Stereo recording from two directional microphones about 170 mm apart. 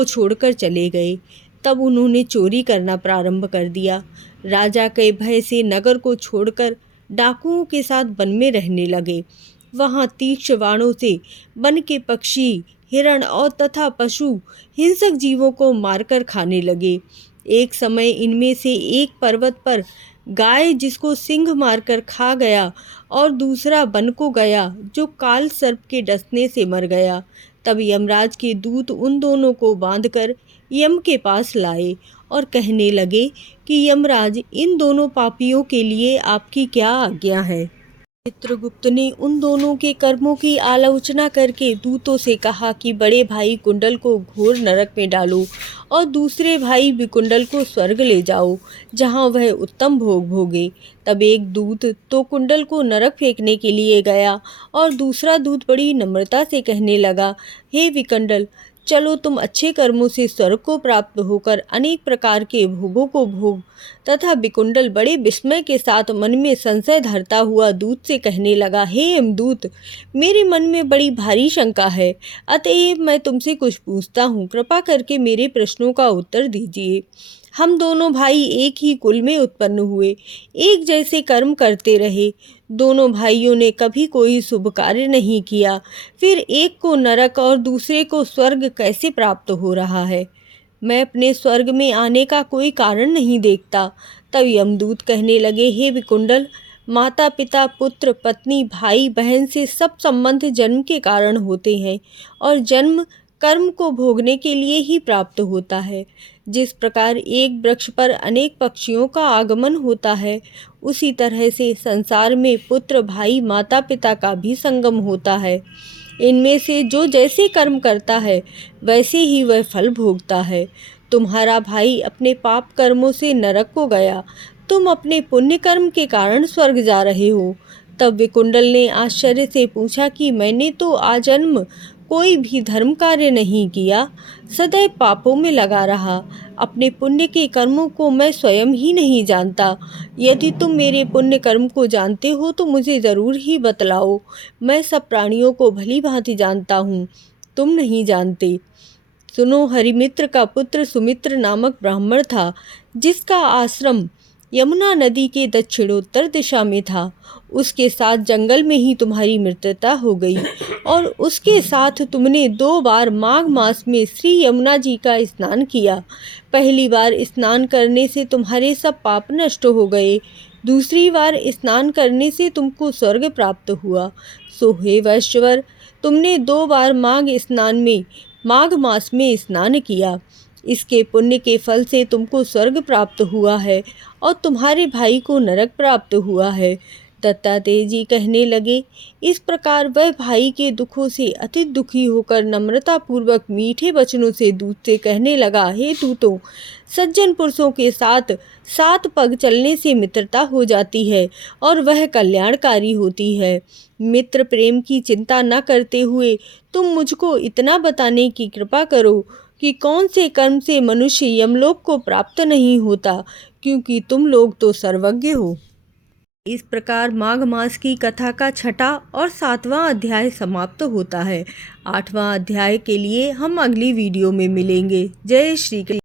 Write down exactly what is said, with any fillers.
छोड़कर चले गए। तब उन्होंने चोरी करना प्रारंभ कर दिया। राजा के भय से नगर को छोड़कर डाकुओं के साथ वन में रहने लगे। वहाँ तीक्ष्ण बाणों से वन के पक्षी, हिरण और तथा पशु हिंसक जीवों को मारकर खाने लगे। एक समय इनमें से एक पर्वत पर गाय जिसको सिंह मारकर खा गया और दूसरा वन को गया जो काल सर्प के डसने से मर गया। तब यमराज के दूत उन दोनों को बांधकर यम के पास लाए और कहने लगे कि यमराज, इन दोनों पापियों के लिए आपकी क्या आज्ञा है। चित्रगुप्त ने उन दोनों के कर्मों की आलोचना करके दूतों से कहा कि बड़े भाई कुंडल को घोर नरक में डालो और दूसरे भाई विकुंडल को स्वर्ग ले जाओ, जहां वह उत्तम भोग भोगे। तब एक दूत तो कुंडल को नरक फेंकने के लिए गया और दूसरा दूत बड़ी नम्रता से कहने लगा, हे विकुंडल, चलो तुम अच्छे कर्मों से स्वर्ग को प्राप्त होकर अनेक प्रकार के भोगों को भोग। तथा विकुंडल बड़े विस्मय के साथ मन में संशय धरता हुआ दूत से कहने लगा, हे यमदूत, मेरे मन में बड़ी भारी शंका है, अतएव मैं तुमसे कुछ पूछता हूँ, कृपा करके मेरे प्रश्नों का उत्तर दीजिए। हम दोनों भाई एक ही कुल में उत्पन्न हुए, एक जैसे कर्म करते रहे। दोनों भाइयों ने कभी कोई शुभ कार्य नहीं किया, फिर एक को नरक और दूसरे को स्वर्ग कैसे प्राप्त हो रहा है? मैं अपने स्वर्ग में आने का कोई कारण नहीं देखता। तब यमदूत कहने लगे, हे विकुंडल, माता पिता, पुत्र, पत्नी, भाई बहन से सब संबंध जन्म के कारण होते हैं और जन्म कर्म को भोगने के लिए ही प्राप्त होता है। जिस प्रकार एक वृक्ष पर अनेक पक्षियों का आगमन होता है, उसी तरह से संसार में पुत्र, भाई, माता पिता का भी संगम होता है। इनमें से जो जैसे कर्म करता है वैसे ही वह फल भोगता है। तुम्हारा भाई अपने पाप कर्मों से नरक को गया, तुम अपने पुण्य कर्म के कारण स्वर्ग जा रहे हो। तब विकुंडल ने आश्चर्य से पूछा कि मैंने तो आजन्म कोई भी धर्म कार्य नहीं किया, सदैव पापों में लगा रहा। अपने पुण्य के कर्मों को मैं स्वयं ही नहीं जानता। यदि तुम मेरे पुण्य कर्म को जानते हो तो मुझे ज़रूर ही बतलाओ। मैं सब प्राणियों को भली भांति जानता हूँ, तुम नहीं जानते। सुनो, हरिमित्र का पुत्र सुमित्र नामक ब्राह्मण था, जिसका आश्रम यमुना नदी के दक्षिणोत्तर दिशा में था। उसके साथ जंगल में ही तुम्हारी मृत्यता हो गई और उसके साथ तुमने दो बार माघ मास में श्री यमुना जी का स्नान किया। पहली बार स्नान करने से तुम्हारे सब पाप नष्ट हो गए, दूसरी बार स्नान करने से तुमको स्वर्ग प्राप्त हुआ। सो हे वैश्वर, तुमने दो बार माघ स्नान में माघ मास में स्नान किया, इसके पुण्य के फल से तुमको स्वर्ग प्राप्त हुआ है और तुम्हारे भाई को नरक प्राप्त हुआ है। दत्तात्रेय जी कहने लगे, इस प्रकार वह भाई के दुखों से अति दुखी होकर नम्रतापूर्वक मीठे वचनों से दूत से कहने लगा, हे दूतों, सज्जन पुरुषों के साथ सात पग चलने से मित्रता हो जाती है और वह कल्याणकारी होती है। मित्र प्रेम की चिंता न करते हुए तुम मुझको इतना बताने की कृपा करो कि कौन से कर्म से मनुष्य यमलोक को प्राप्त नहीं होता, क्योंकि तुम लोग तो सर्वज्ञ हो। इस प्रकार माघ मास की कथा का छठा और सातवां अध्याय समाप्त होता है। आठवां अध्याय के लिए हम अगली वीडियो में मिलेंगे। जय श्री कृष्ण।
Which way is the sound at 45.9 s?
30° right (ahead or behind).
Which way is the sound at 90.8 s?
35° right (ahead or behind).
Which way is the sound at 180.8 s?
30° right (ahead or behind).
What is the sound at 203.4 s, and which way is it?
Speech, 30° right (ahead or behind).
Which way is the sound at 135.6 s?
30° right (ahead or behind).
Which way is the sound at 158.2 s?
30° right (ahead or behind).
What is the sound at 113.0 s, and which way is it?
A woman's voice, 30° right (ahead or behind).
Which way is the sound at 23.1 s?
40° right (ahead or behind).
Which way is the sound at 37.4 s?
20° right (ahead or behind).